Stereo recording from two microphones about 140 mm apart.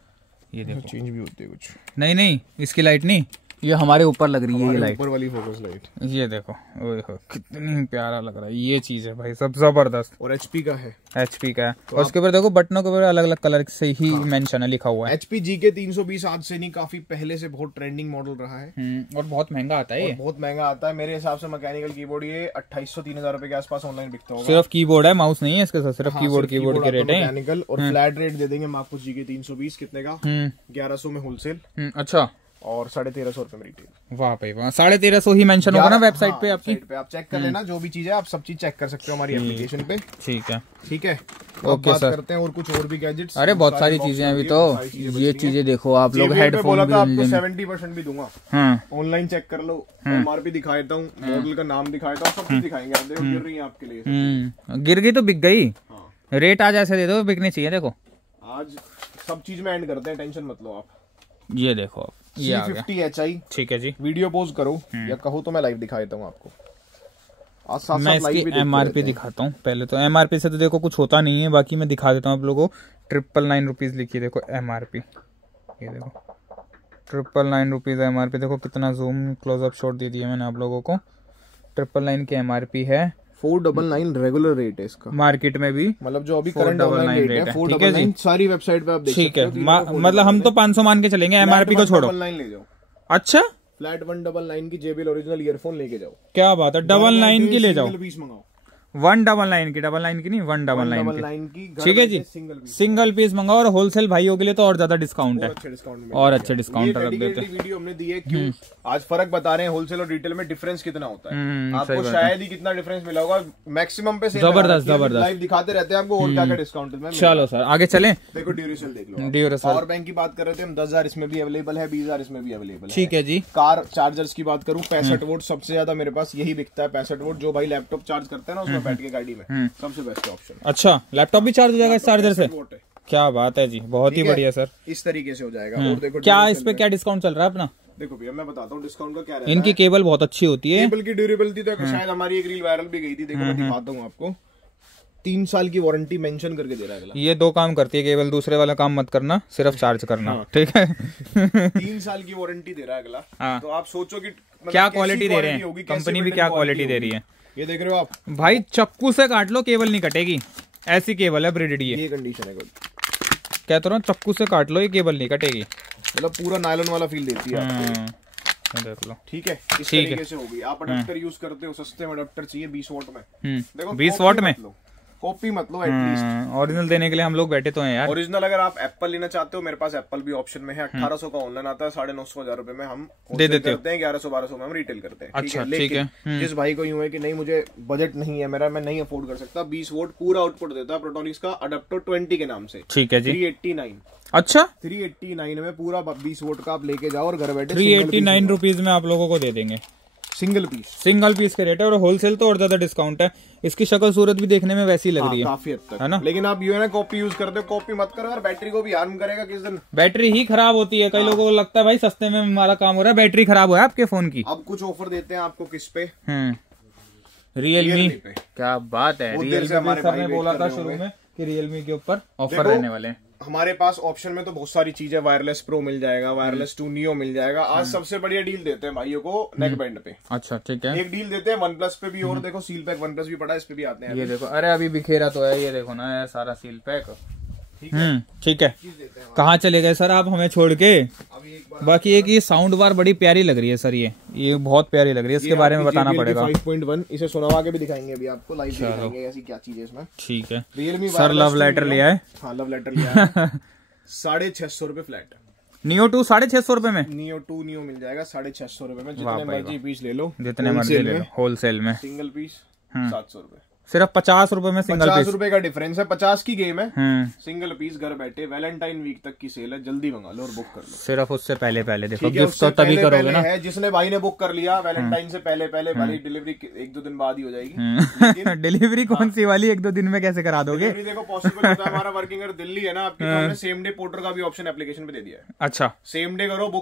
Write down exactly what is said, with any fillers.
ये देखो चेंज भी होती है कुछ। नहीं नहीं इसकी लाइट नहीं, ये हमारे ऊपर लग रही है ये लाइट, ऊपर वाली फोकस लाइट। ये देखो देखो कितनी प्यारा लग रहा है, ये चीज है भाई सब जबरदस्त। और एचपी का है, एचपी का है। तो और उसके ऊपर देखो बटनों के ऊपर अलग अलग कलर से ही हाँ। मेंशन है, लिखा हुआ है एचपी जी के तीन सौ बीस आज से नहीं, काफी पहले से बहुत ट्रेंडिंग मॉडल रहा है और बहुत महंगा आता है, बहुत महंगा आता है। मेरे हिसाब से मैकेनिकल कीबोर्ड ये अट्ठाईस सौ तीन हजार रुपए के आसपास ऑनलाइन बिकता होगा। सिर्फ कीबोर्ड है, माउस नहीं है इसके साथ, सिर्फ कीबोर्ड कीबोर्ड के रेट है मैकेनिकल। और फ्लैट रेट दे देंगे आपको जी के तीन सौ बीस कितने का, ग्यारह सौ में होलसेल। अच्छा और साढ़े तेरह सौ रुपए में रिटेल। वाह भाई वाह, साढ़े तेरह सौ ही मेंशन होगा ना वेबसाइट हाँ, पे आपकी पे आप चेक कर लेना, जो भी चीज है आप सब चीज चेक कर सकते हो हमारी एप्लीकेशन पे। ठीक है ठीक है ओके सर। करते हैं और कुछ और भी गैजेट्स। अरे बहुत सारी चीजें अभी तो, ये चीजें देखो आप लोग हेडफोन बोला था आपको सेवेंटी परसेंट भी दूंगा, ऑनलाइन चेक कर लो, एमआरपी दिखा देता हूँ, मॉडल का नाम दिखा देता हूँ, सब कुछ दिखाएंगे आप। देखो गिर रही है आपके लिए, गिर गई तो बिक गई, रेट आज ऐसे दे दो बिकनी चाहिए। देखो आज सब चीज में एंड करते हैं, टेंशन मत लो आप। ये देखो ये सी फिफ्टी एच आई, ठीक है जी। वीडियो पोज करो या कहो तो मैं लाइव दिखा देता हूँ आपको। आज साथ मैं साथ इसकी एमआरपी दिखाता हूँ पहले तो। एमआरपी से तो देखो कुछ होता नहीं है, बाकी मैं दिखा देता हूँ आप लोगों को। ट्रिपल नाइन रुपीज लिखी है देखो एमआरपी, ये देखो ट्रिपल नाइन रुपीज एमआरपी। देखो कितना जूम क्लोजअप शॉट दे दिया मैंने आप लोगों को। ट्रिपल नाइन की एमआरपी है, four double nine regular rate है इसका मार्केट में भी, मतलब जो अभी करंट ऑनलाइन रेट है फोर डबल नाइन, सारी वेबसाइट पे आप देख सकते हो। ठीक है मतलब हम तो पाँच सौ मान के चलेंगे, एमआरपी को छोड़ो। नाइन ले जाओ। अच्छा फ्लैट वन डबल नाइन की जेबीएल ओरिजिनल ईयरफोन लेके जाओ। क्या बात है, डबल नाइन की ले जाओ, पीस मंगाओ। वन डबल नाइन की, डबल नाइन की नहीं वन डबल नाइन की, ठीक है जी। सिंगल पीस मंगाओ और होलसेल भाइयों के लिए तो और ज्यादा डिस्काउंट है, और अच्छे डिस्काउंट रख देते हैं। वीडियो हमने दी है क्यों आज फर्क बता रहे हैं होलसेल और रिटेल में डिफरेंस कितना होता है। आपको शायद ही कितना डिफरेंस मिला होगा, मैक्सिमम पे जबरदस्त जबरदस्त लाइव दिखाते रहते हैं आपको और क्या क्या डिस्काउंट है। चलो सर आगे चले। देखो ड्यूरेसेल देख लो, ड्यूरेसेल पावर बैंक की बात कर रहे थे हम, दस हजार इसमें भी अवेलेबल है, बीस हजार इसमें भी अवेलेबल है, ठीक है जी। कार चार्जर्स की बात करूँ, पैंसठ वोल्ट सबसे ज्यादा मेरे पास यही बिकता है, पैंसठ वोल्ट। जो भाई लैपटॉप चार्ज करते हैं ना उसमें बैठ के गाड़ी में, सबसे बेस्ट ऑप्शन। अच्छा लैपटॉप भी चार्ज हो जाएगा इस चार्जर से, क्या बात है जी, बहुत ही बढ़िया सर। इस तरीके से हो जाएगा। और देखो क्या इस पे क्या डिस्काउंट चल रहा है अपना, देखो भैया मैं बताता हूँ डिस्काउंट का क्या रहता है। इनकी केबल बहुत अच्छी होती है, केबल की ड्यूरेबिलिटी तो शायद हमारी एक रील वायरल भी गई थी, देखो मैं दिखाता हूँ आपको। तीन साल की वारंटी मेंशन करके दे रहा है। ये दो काम करती है केबल, दूसरे वाला काम मत करना, सिर्फ चार्ज करना, ठीक है। तीन साल की वारंटी दे रहा है अगला। हाँ। तो आप सोचो कि क्या क्वालिटी दे रहे हैं, कंपनी भी क्या क्वालिटी दे रही है। ये देख रहे हो आप भाई, चक्कू से काट लो केबल नहीं कटेगी, ऐसी केबल है ब्रिडेड। ये कंडीशन है, कहता रहा हूँ चक्कू से काट लो ये केबल नहीं कटेगी, मतलब पूरा नायलॉन वाला फील देती है। देख लो ठीक है, इस तरीके से होगी। आप अडेप्टर यूज करते हो, सस्ते में अडेप्टर चाहिए बीस वोट में, देखो बीस वोट में कॉपी मत लो, एटलीस्ट ओरिजिनल देने के लिए हम लोग बैठे तो हैं यार। ओरिजिनल अगर आप एप्पल लेना चाहते हो, मेरे पास एप्पल भी ऑप्शन में है। अठारह सौ का ऑनलाइन आता है, साढ़े नौ सौ हजार रुपए में हम दे देते हैं, ग्यारह सौ बारह सौ में हम रिटेल करते हैं। अच्छा ठीक है। जिस भाई को यूं है कि नहीं मुझे बजट नहीं है मेरा, मैं नहीं अफोर्ड कर सकता, बीस वोट पूरा आउटपुट देता है प्रोटोनिक्स का अडेप्टर ट्वेंटी के नाम से, ठीक है जी। Three eighty nine. अच्छा थ्री एट्टी नाइन में पूरा बीस वोट का आप लेके जाओ और घर बैठे थ्री एट्टी नाइन रुपीज में आप लोगों को दे देंगे सिंगल पीस। सिंगल पीस के रेट है और होलसेल तो और ज्यादा डिस्काउंट है। इसकी शक्ल सूरत भी देखने में वैसी लग रही है काफी हद तक, है ना। लेकिन आप यू है ना कॉपी यूज करते हो, कॉपी मत करो और बैटरी को भी हार्म करेगा किस दिन। बैटरी ही खराब होती है, कई लोगों को लगता है भाई सस्ते में हमारा काम हो रहा है, बैटरी खराब हो है आपके फोन की। अब कुछ ऑफर देते हैं आपको किस पे, रियलमी पे। क्या बात है, रियलमी सर ने बोला था शुरू में कि रियलमी के ऊपर ऑफर रहने वाले हैं। हमारे पास ऑप्शन में तो बहुत सारी चीजें, वायरलेस प्रो मिल जाएगा, वायरलेस टू नियो मिल जाएगा। आज सबसे बढ़िया डील देते हैं भाइयों को नेक बैंड पे। अच्छा ठीक है, एक डील देते हैं वन प्लस पे भी, और देखो सील पैक वन प्लस भी पड़ा है, इस पे भी आते हैं। ये देखो, अरे अभी बिखेरा तो है, ये देखो ना यार सारा सील पैक, ठीक है ठीक है। कहाँ चले गए सर आप हमें छोड़ के। बाकी एक ये साउंड बार बड़ी प्यारी लग रही है सर, ये ये बहुत प्यारी लग रही है, इसके बारे में बताना पड़ेगा। फाइव पॉइंट वन इसे सुनवा के भी दिखाएंगे अभी आपको, लाइव दिखाएंगे ऐसी क्या चीज है इसमें, ठीक है। रियलमी सर लव लेटर लिया है। हाँ लव लेटर लिया है। साढ़े छह सौ रुपए फ्लैट नियो टू, साढ़े छह सौ रुपए में नियो टू नियो मिल जाएगा साढ़े छह सौ रुपए में। जितने मर्जी पीस ले लो, जितने मर्जी ले लो होलसेल में। सिंगल पीस सात सौ रुपए, सिर्फ पचास रुपए में सिंगल पीस। पचास रुपए का डिफरेंस है, पचास की गेम है। सिंगल पीस घर बैठे, वैलेंटाइन वीक तक की सेल है, जल्दी मंगा लो और बुक कर लो। सिर्फ उससे पहले पहले देखो, गिफ्ट तो तभी करोगे ना। जिसने भाई ने बुक कर लिया वैलेंटाइन से पहले पहले, भले डिलीवरी एक दो दिन बाद ही हो जाएगी। डिलीवरी कौन सी वाली, एक दो दिन में कैसे करा दोगे। देखो पॉसिबल होता है, हमारा वर्किंग दिल्ली है ना आपकी, सेम डे पोर्टर का भी ऑप्शन एप्लीकेशन पे दे दिया है। अच्छा सेम डे करो,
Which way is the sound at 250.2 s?
60° right (ahead or behind).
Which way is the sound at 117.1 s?
55° right (ahead or behind).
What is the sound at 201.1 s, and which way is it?
Speech, 35° right (ahead or behind).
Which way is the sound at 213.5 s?
40° right (ahead or behind).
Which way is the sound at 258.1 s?
90° right.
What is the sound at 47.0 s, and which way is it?
Speech, 25° left (ahead or behind).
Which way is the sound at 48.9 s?
85° left.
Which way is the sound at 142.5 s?
Centre (ahead or behind).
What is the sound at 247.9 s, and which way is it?
Speech, 55° left (ahead or behind).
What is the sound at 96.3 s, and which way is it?
Speech, 50° right (ahead or behind).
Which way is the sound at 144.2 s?
45° right (ahead or behind).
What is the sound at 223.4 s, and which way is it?
Speech, 90° right.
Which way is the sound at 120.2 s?
85° right.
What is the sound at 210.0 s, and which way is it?
Speech, 35° right (ahead or behind).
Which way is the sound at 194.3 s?
25° right (ahead or behind).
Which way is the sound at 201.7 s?
55° right (ahead or behind).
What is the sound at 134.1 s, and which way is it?
Speech, 70° right (ahead or behind).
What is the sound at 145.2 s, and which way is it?
A man's voice, 60° right (ahead or behind).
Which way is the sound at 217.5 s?
45° right (ahead or behind).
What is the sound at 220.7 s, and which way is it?
Speech, 40° right (ahead or behind).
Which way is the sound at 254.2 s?
90° right.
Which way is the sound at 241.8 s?
70° right (ahead or behind).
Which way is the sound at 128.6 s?
30° right (ahead or behind).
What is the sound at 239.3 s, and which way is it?
Speech, 35° right (ahead or behind).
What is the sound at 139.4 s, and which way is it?
Speech, 45° right (ahead or behind).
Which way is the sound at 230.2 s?
30° right (ahead or behind).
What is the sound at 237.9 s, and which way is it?
Speech, 30° right (ahead or behind).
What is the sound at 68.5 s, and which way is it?
Speech, 40° right (ahead or behind).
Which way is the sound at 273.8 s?
20° right (ahead or behind).